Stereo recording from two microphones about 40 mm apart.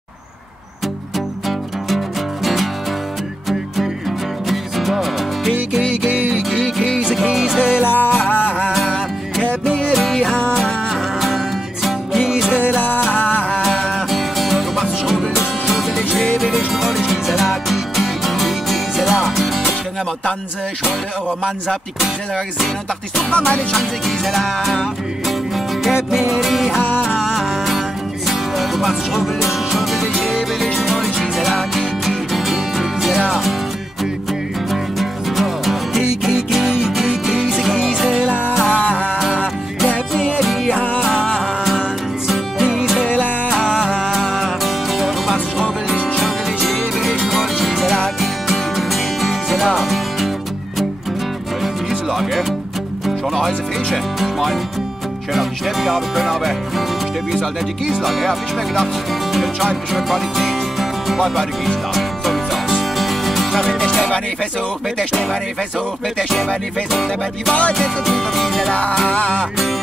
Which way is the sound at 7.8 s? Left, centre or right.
Left.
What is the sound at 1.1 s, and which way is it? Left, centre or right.
Music, centre.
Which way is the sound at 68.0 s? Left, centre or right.
Centre.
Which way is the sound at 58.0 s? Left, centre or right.
Centre.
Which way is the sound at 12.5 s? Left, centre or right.
Left.